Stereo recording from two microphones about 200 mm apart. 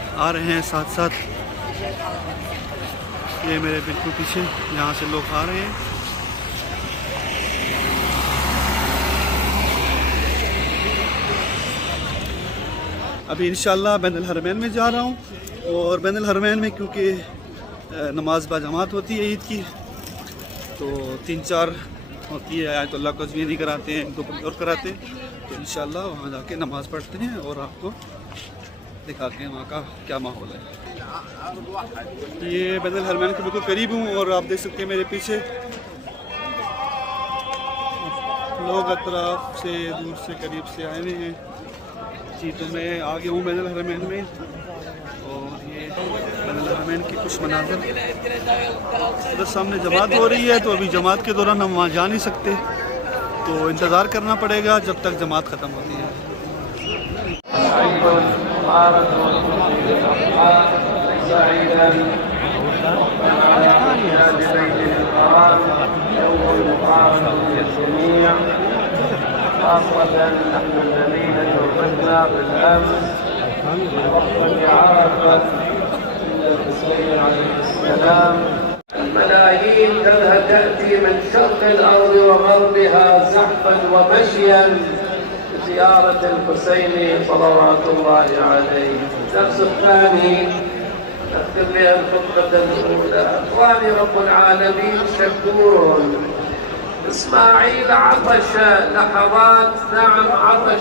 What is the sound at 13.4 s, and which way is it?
A man's voice, centre (ahead or behind).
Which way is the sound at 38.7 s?
Centre (ahead or behind).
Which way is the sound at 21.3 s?
Centre (ahead or behind).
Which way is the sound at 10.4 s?
55° right (ahead or behind).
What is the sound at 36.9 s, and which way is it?
Music, 45° right (ahead or behind).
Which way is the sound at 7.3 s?
40° left (ahead or behind).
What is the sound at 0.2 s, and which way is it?
A man's voice, centre (ahead or behind).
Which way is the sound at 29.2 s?
Centre (ahead or behind).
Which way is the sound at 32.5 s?
Centre (ahead or behind).